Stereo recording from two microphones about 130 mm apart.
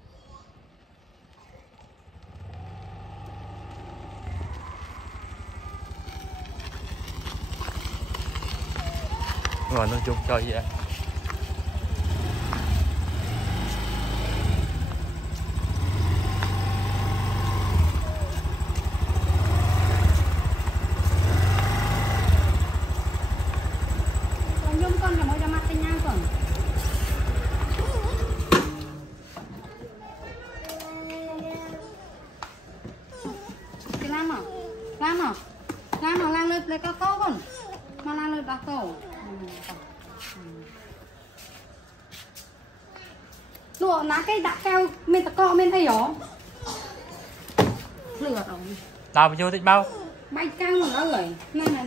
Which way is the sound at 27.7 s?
5° left (ahead or behind).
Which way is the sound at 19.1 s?
25° left (ahead or behind).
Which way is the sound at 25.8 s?
Centre (ahead or behind).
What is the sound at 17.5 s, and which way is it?
Vehicle, 20° left (ahead or behind).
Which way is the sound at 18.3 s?
Centre (ahead or behind).